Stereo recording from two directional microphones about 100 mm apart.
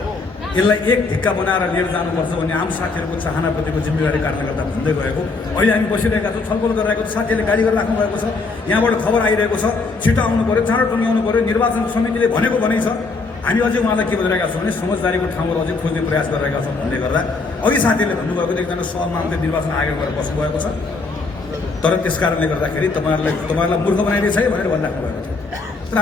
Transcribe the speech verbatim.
यसलाई एक धिक्का बनाएर लिएर जानुपर्छ भन्ने आम साथीहरूको चाहनाप्रतिको जिम्मेवारी कारणले गर्दा भन्दै गएको। अहिले हामी बसिरहेका छौँ, छलफल गरिरहेको छ, साथीहरूले गाली गरिराख्नु भएको छ, यहाँबाट खबर आइरहेको छ, छिटो आउनु पऱ्यो, चाँडो टुङ्ग्याउनु पऱ्यो, निर्वाचन समितिले भनेको भनै छ। हामी अझै उहाँलाई के भनिरहेका छौँ भने समझदारीको ठाउँहरू अझै खोज्ने प्रयास गरिरहेका छौँ भन्दै गर्दा अघि साथीहरूले भन्नुभएको एकजना सहमान्त्य निर्वाचन आयोग गरेर बस्नुभएको छ, तर त्यस कारणले गर्दाखेरि तपाईँहरूलाई तपाईँहरूलाई मूर्ख बनाइदिएछ है भनेर भनिराख्नु भएको थियो।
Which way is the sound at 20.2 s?
50° left (ahead or behind).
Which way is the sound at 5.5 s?
15° left (ahead or behind).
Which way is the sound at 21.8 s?
15° left (ahead or behind).